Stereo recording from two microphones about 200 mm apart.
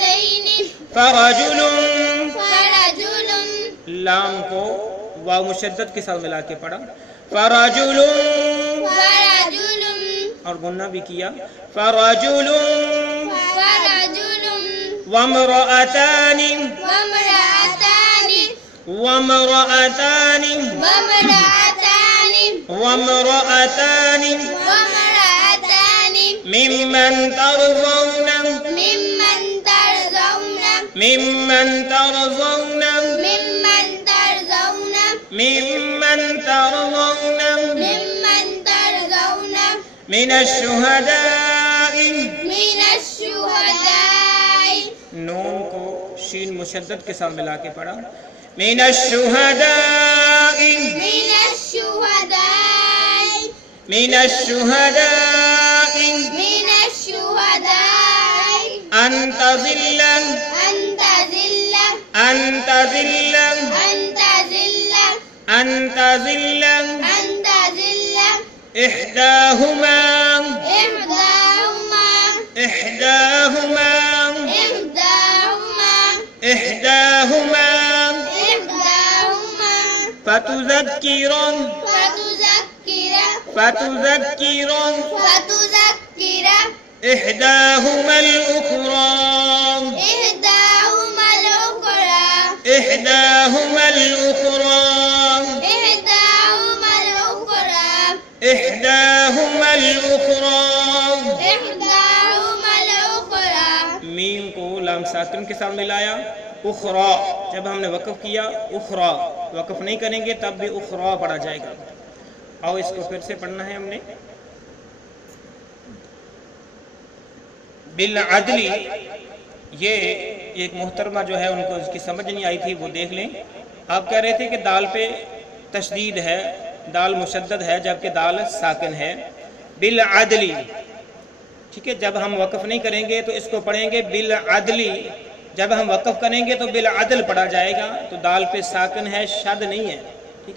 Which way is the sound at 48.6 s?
5° right (ahead or behind).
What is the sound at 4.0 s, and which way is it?
A man's voice, 5° right (ahead or behind).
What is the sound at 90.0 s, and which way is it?
Child singing, 50° right (ahead or behind).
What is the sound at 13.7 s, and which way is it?
Child singing, 50° right (ahead or behind).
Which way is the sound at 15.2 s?
5° right (ahead or behind).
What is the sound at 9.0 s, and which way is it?
Child singing, 55° right (ahead or behind).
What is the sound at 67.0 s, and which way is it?
Child singing, 50° right (ahead or behind).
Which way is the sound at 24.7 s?
50° right (ahead or behind).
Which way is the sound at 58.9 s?
5° right (ahead or behind).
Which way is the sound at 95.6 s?
50° right (ahead or behind).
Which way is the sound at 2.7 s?
50° right (ahead or behind).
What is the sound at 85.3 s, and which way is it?
Child singing, 50° right (ahead or behind).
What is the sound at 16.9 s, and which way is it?
Child singing, 50° right (ahead or behind).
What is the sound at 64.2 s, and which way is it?
Child singing, 50° right (ahead or behind).